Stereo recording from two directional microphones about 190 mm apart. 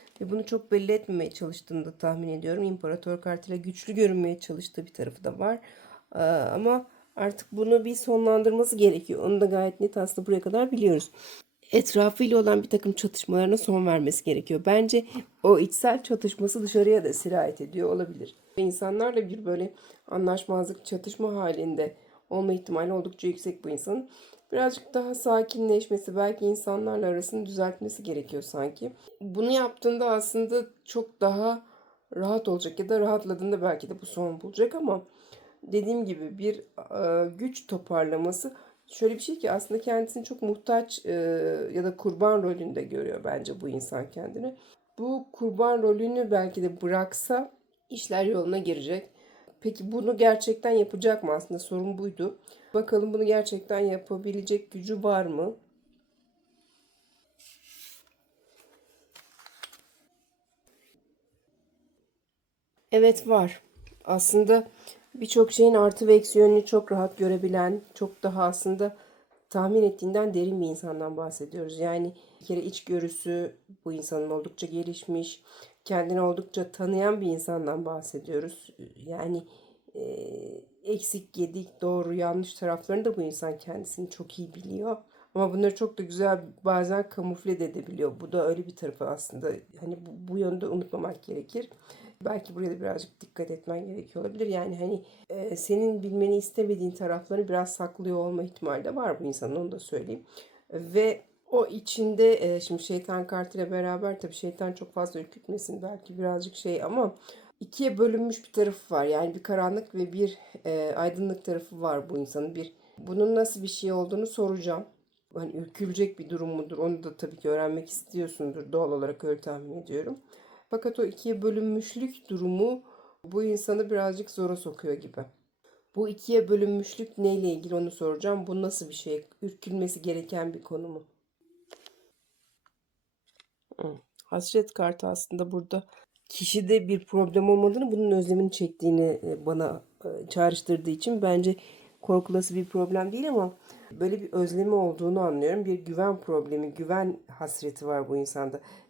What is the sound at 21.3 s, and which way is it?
Speech, 30° right (ahead or behind).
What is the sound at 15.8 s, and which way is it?
Speech, 10° right (ahead or behind).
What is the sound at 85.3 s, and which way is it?
Speech, 25° right (ahead or behind).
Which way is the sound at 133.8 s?
55° right (ahead or behind).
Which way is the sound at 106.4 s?
30° right (ahead or behind).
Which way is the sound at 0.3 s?
55° right (ahead or behind).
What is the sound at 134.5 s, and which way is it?
Speech, 55° right (ahead or behind).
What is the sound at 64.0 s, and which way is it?
Speech, 50° right (ahead or behind).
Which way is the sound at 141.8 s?
5° right (ahead or behind).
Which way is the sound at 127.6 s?
25° right (ahead or behind).